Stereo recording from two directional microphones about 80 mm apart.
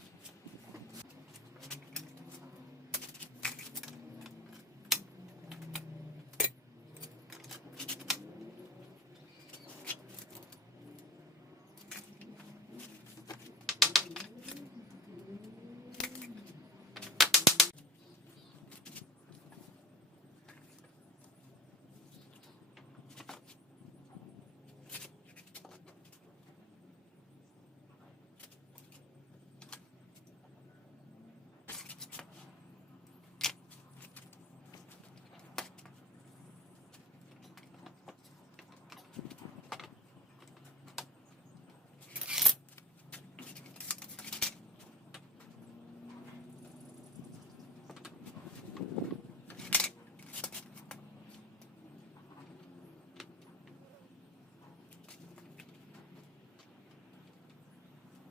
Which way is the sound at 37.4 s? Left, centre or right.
Centre.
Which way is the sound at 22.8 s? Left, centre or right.
Centre.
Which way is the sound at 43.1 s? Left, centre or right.
Centre.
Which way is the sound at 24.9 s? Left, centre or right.
Centre.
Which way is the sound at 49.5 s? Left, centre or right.
Centre.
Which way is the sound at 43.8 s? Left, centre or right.
Centre.